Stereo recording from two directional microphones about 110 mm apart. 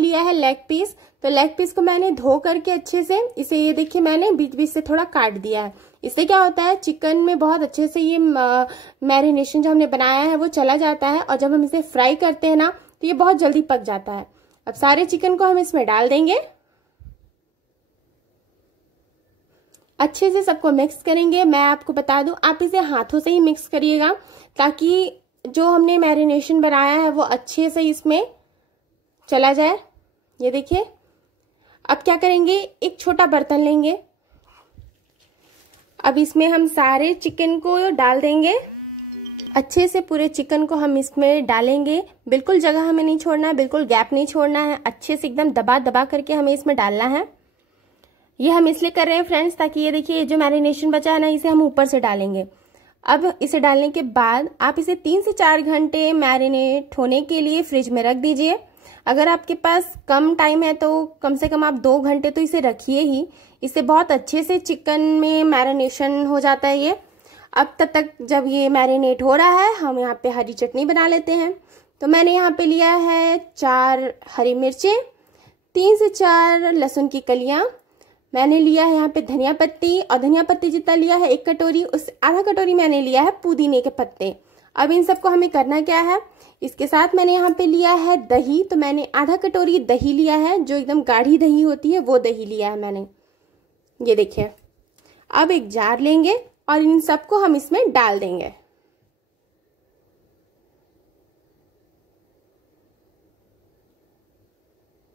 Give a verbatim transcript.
लिया है leg piece, तो लेग पीस को मैंने धो करके अच्छे से इसे ये देखिए मैंने बीच बीच से थोड़ा काट दिया है। इससे क्या होता है चिकन में बहुत अच्छे से ये मैरिनेशन जो हमने बनाया है वो चला जाता है और जब हम इसे फ्राई करते हैं ना तो ये बहुत जल्दी पक जाता है। अब सारे चिकन को हम इसमें डाल देंगे, अच्छे से सबको मिक्स करेंगे। मैं आपको बता दूं आप इसे हाथों से ही मिक्स करिएगा ताकि जो हमने मैरिनेशन बनाया है वो अच्छे से इसमें चला जाए। ये देखिए अब क्या करेंगे, एक छोटा बर्तन लेंगे, अब इसमें हम सारे चिकन को डाल देंगे। अच्छे से पूरे चिकन को हम इसमें डालेंगे, बिल्कुल जगह हमें नहीं छोड़ना है, बिल्कुल गैप नहीं छोड़ना है, अच्छे से एकदम दबा दबा करके हमें इसमें डालना है। ये हम इसलिए कर रहे हैं फ्रेंड्स ताकि ये देखिए ये जो मैरिनेशन बचा है ना इसे हम ऊपर से डालेंगे। अब इसे डालने के बाद आप इसे तीन से चार घंटे मैरिनेट होने के लिए फ्रिज में रख दीजिए। अगर आपके पास कम टाइम है तो कम से कम आप दो घंटे तो इसे रखिए ही, इससे बहुत अच्छे से चिकन में मैरिनेशन हो जाता है ये। अब तब तक जब ये मैरिनेट हो रहा है हम यहाँ पे हरी चटनी बना लेते हैं। तो मैंने यहाँ पे लिया है चार हरी मिर्चें, तीन से चार लहसुन की कलियां, मैंने लिया है यहाँ पे धनिया पत्ती, और धनिया पत्ती जितना लिया है एक कटोरी उस आधा कटोरी मैंने लिया है पुदीने के पत्ते। अब इन सबको हमें करना क्या है, इसके साथ मैंने यहाँ पे लिया है दही, तो मैंने आधा कटोरी दही लिया है, जो एकदम गाढ़ी दही होती है वो दही लिया है मैंने। ये देखिए अब एक जार लेंगे और इन सबको हम इसमें डाल देंगे।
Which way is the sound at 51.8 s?
45° right (ahead or behind).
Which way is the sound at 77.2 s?
65° right (ahead or behind).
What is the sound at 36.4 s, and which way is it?
A woman's voice, 35° right (ahead or behind).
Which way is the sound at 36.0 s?
55° right (ahead or behind).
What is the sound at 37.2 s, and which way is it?
A woman's voice, 25° right (ahead or behind).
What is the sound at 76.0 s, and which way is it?
A woman's voice, 35° right (ahead or behind).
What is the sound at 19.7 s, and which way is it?
Speech, 45° right (ahead or behind).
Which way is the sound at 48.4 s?
30° right (ahead or behind).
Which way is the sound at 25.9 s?
55° right (ahead or behind).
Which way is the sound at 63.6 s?
30° right (ahead or behind).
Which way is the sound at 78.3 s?
45° right (ahead or behind).